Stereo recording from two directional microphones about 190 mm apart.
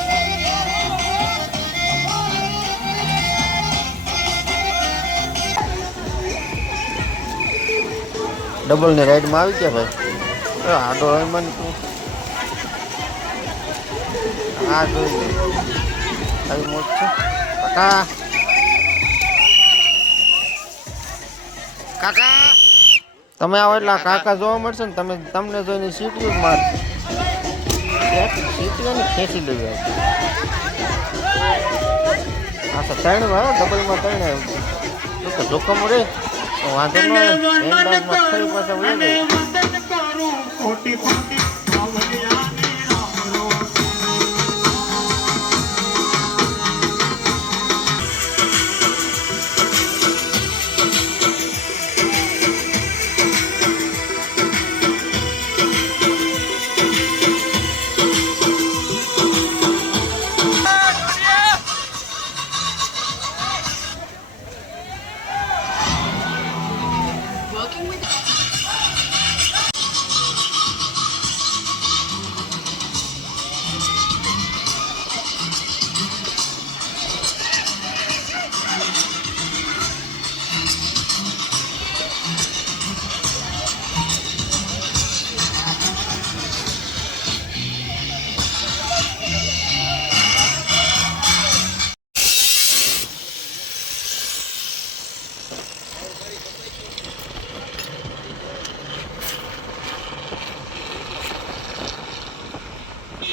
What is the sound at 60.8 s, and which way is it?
Music, 15° right (ahead or behind).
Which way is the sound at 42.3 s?
5° left (ahead or behind).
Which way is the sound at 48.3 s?
10° left (ahead or behind).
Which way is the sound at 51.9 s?
40° left (ahead or behind).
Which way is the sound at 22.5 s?
20° right (ahead or behind).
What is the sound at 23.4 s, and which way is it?
Speech, 5° left (ahead or behind).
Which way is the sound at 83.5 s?
25° left (ahead or behind).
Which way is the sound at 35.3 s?
5° left (ahead or behind).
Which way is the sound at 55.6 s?
40° left (ahead or behind).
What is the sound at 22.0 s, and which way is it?
Speech, 5° right (ahead or behind).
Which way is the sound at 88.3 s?
25° right (ahead or behind).